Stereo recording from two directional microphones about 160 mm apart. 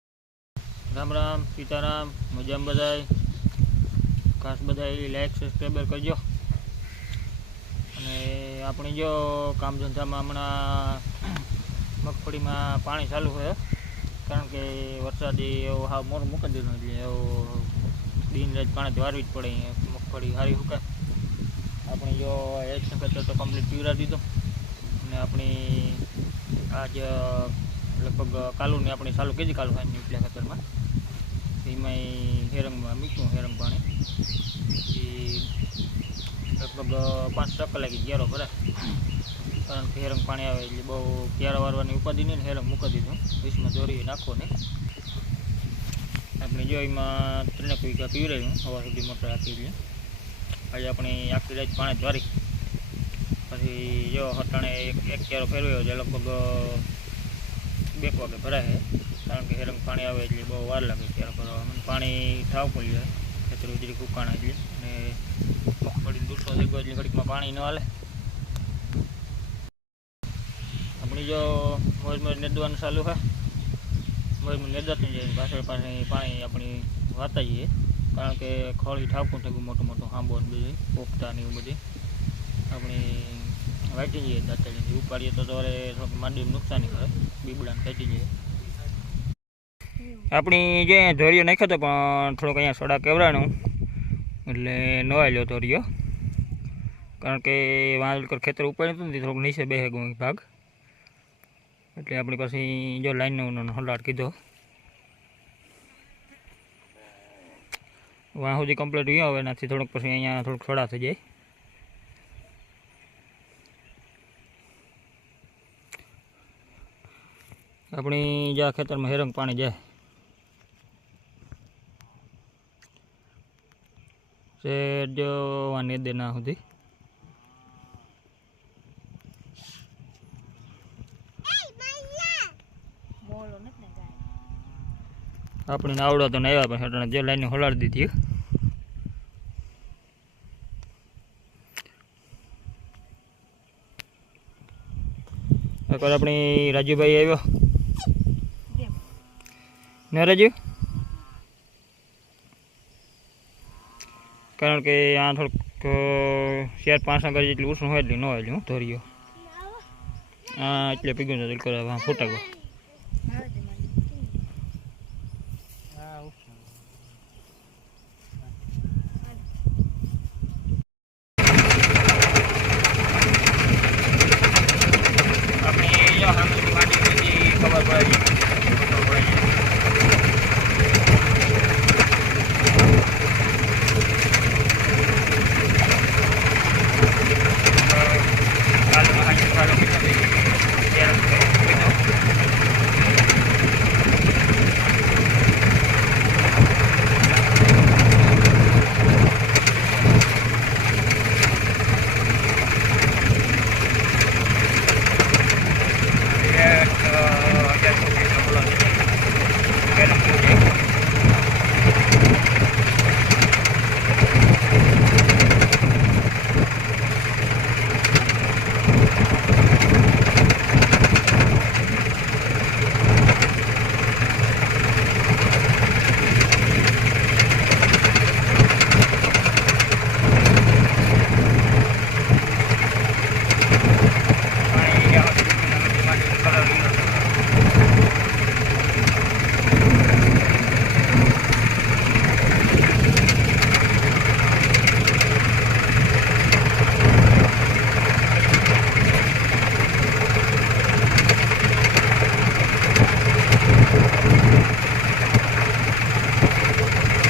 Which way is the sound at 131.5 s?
85° right.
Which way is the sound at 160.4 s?
Centre (ahead or behind).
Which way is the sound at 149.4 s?
5° right (ahead or behind).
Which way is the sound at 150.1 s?
5° right (ahead or behind).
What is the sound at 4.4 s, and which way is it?
Speech, centre (ahead or behind).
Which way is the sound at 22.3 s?
10° left (ahead or behind).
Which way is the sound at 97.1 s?
5° right (ahead or behind).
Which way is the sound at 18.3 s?
Centre (ahead or behind).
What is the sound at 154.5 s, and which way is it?
Speech, 5° right (ahead or behind).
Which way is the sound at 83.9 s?
Centre (ahead or behind).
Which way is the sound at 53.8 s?
Centre (ahead or behind).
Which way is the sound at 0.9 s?
Centre (ahead or behind).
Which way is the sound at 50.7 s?
Centre (ahead or behind).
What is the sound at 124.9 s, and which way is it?
Mantra, 25° right (ahead or behind).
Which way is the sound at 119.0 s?
5° right (ahead or behind).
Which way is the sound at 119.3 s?
20° right (ahead or behind).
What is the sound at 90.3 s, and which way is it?
Speech, 5° right (ahead or behind).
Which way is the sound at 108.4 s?
Centre (ahead or behind).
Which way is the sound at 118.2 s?
25° right (ahead or behind).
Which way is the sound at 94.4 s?
5° right (ahead or behind).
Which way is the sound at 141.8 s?
5° right (ahead or behind).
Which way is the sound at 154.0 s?
5° right (ahead or behind).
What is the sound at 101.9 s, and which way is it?
Speech, centre (ahead or behind).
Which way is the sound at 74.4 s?
Centre (ahead or behind).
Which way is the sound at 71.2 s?
Centre (ahead or behind).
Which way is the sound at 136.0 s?
Centre (ahead or behind).